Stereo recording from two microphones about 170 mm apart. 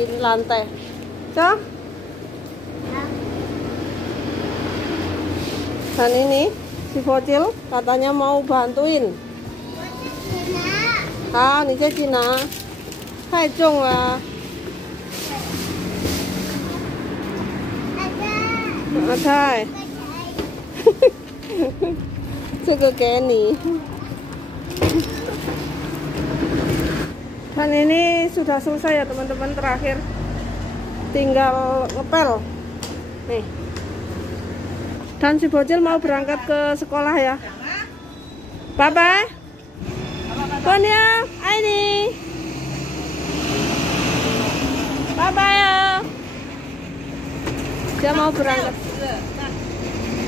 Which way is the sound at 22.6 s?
30° left (ahead or behind).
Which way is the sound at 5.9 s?
20° left (ahead or behind).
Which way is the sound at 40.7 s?
15° left (ahead or behind).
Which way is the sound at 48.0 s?
Centre (ahead or behind).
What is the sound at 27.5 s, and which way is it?
Speech, 15° left (ahead or behind).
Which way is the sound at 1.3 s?
15° left (ahead or behind).